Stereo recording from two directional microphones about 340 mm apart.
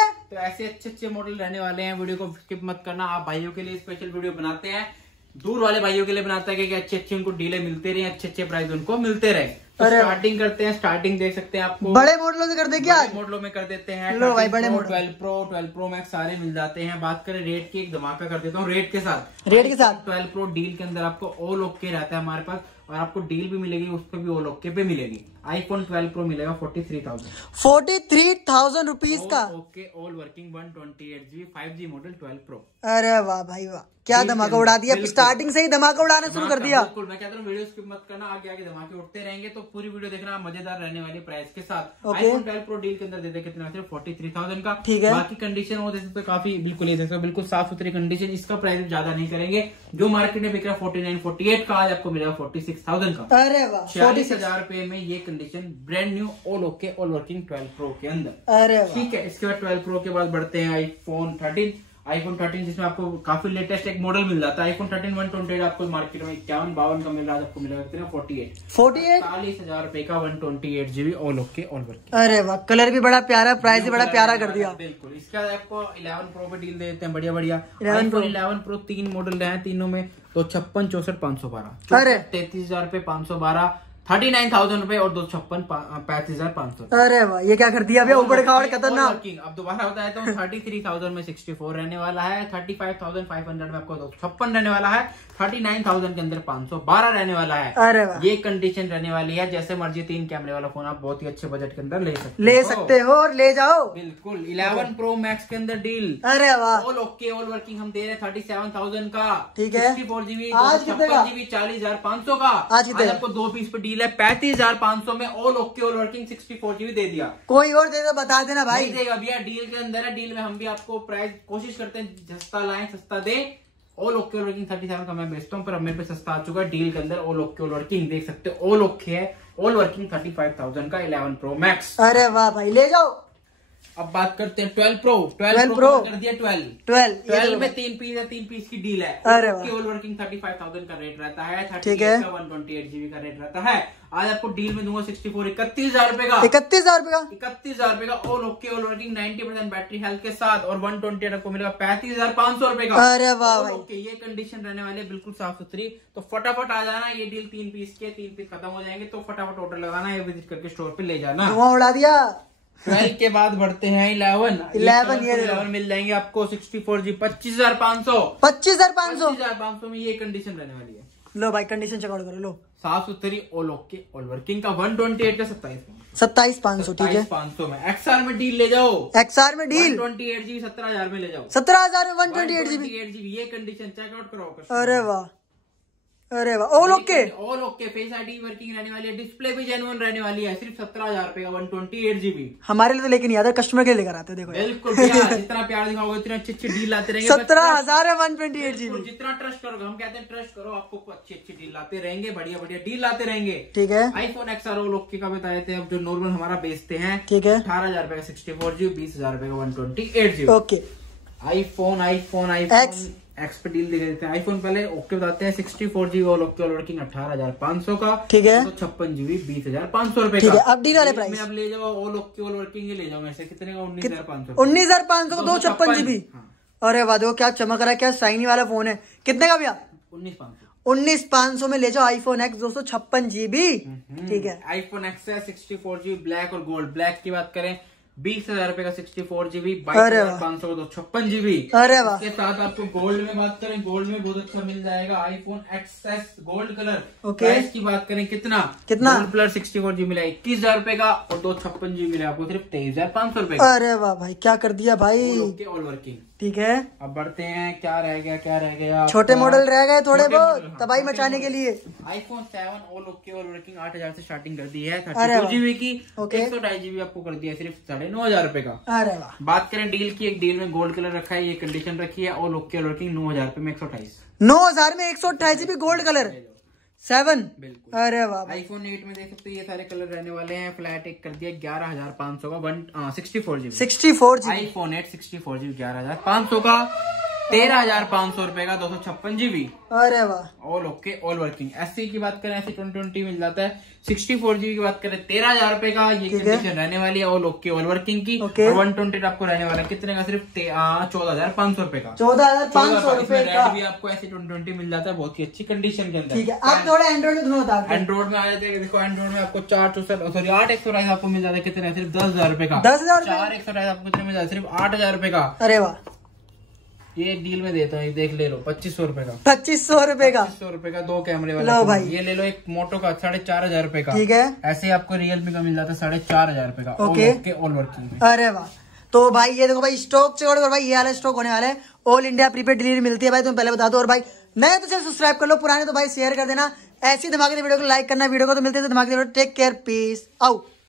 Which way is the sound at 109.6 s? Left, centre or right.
Centre.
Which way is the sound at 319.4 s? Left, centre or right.
Centre.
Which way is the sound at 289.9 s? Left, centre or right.
Centre.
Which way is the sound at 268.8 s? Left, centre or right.
Centre.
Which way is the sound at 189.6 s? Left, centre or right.
Centre.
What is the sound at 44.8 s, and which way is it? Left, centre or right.
Speech, centre.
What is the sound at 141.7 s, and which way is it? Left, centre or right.
Speech, centre.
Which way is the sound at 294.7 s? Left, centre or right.
Centre.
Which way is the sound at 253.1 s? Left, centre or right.
Centre.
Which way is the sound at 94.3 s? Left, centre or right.
Centre.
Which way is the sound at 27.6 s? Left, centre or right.
Centre.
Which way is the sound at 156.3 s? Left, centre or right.
Centre.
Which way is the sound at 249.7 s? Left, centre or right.
Centre.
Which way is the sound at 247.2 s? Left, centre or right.
Centre.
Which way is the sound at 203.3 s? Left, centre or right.
Centre.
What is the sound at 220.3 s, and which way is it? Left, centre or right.
Speech, centre.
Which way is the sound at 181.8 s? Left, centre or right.
Centre.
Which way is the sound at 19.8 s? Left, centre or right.
Left.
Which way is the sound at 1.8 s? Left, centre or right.
Centre.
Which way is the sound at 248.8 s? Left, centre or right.
Centre.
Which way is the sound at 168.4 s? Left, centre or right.
Centre.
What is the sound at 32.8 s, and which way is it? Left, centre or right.
Speech, centre.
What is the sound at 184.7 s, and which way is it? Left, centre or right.
A woman's voice, centre.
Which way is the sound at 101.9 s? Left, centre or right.
Centre.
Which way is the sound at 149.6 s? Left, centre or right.
Centre.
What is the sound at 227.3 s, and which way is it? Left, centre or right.
A man's voice, centre.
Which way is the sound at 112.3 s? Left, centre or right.
Centre.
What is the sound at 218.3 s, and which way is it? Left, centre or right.
Speech, centre.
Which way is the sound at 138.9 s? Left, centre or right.
Centre.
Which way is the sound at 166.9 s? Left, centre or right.
Centre.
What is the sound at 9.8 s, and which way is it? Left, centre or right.
Speech, centre.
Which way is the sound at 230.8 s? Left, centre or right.
Centre.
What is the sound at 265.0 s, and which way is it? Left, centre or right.
Speech, centre.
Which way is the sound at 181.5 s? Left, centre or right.
Centre.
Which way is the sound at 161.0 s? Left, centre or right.
Centre.